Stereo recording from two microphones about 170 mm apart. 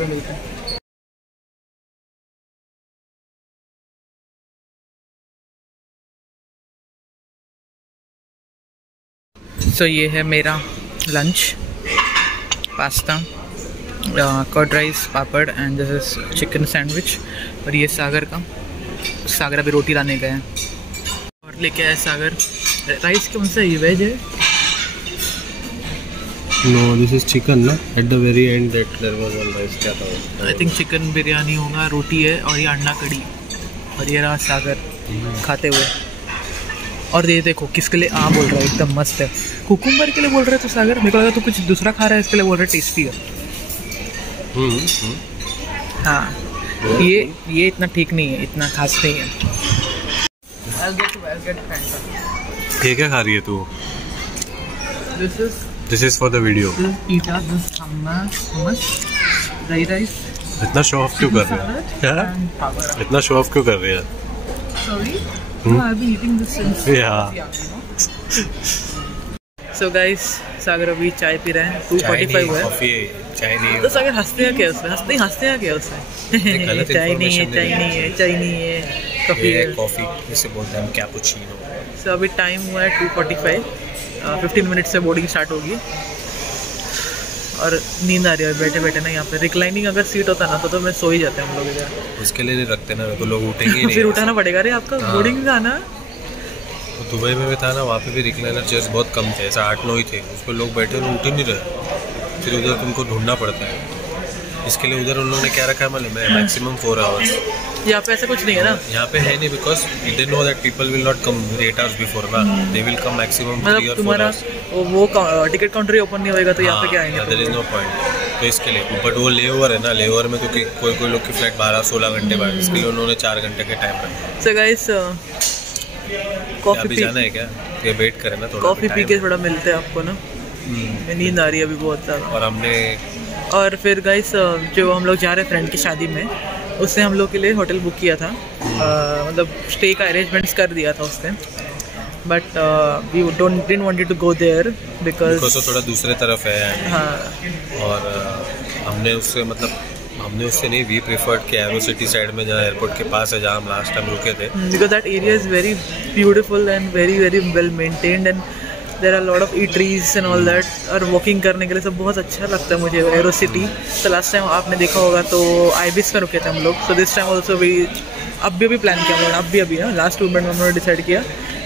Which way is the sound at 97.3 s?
20° left (ahead or behind).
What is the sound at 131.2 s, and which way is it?
Speech, 10° right (ahead or behind).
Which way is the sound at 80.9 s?
20° left (ahead or behind).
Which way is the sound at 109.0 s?
20° left (ahead or behind).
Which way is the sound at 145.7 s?
25° left (ahead or behind).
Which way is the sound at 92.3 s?
20° left (ahead or behind).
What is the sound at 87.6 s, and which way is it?
Speech, 10° right (ahead or behind).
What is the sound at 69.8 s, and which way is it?
Speech, 5° right (ahead or behind).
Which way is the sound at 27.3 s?
50° right (ahead or behind).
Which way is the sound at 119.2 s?
25° left (ahead or behind).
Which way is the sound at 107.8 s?
10° right (ahead or behind).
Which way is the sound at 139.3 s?
5° right (ahead or behind).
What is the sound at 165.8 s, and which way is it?
Speech, 15° right (ahead or behind).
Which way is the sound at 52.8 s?
5° right (ahead or behind).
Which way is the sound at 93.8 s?
10° right (ahead or behind).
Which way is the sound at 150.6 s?
20° left (ahead or behind).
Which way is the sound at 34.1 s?
15° right (ahead or behind).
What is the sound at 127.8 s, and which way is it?
A man's voice, 25° left (ahead or behind).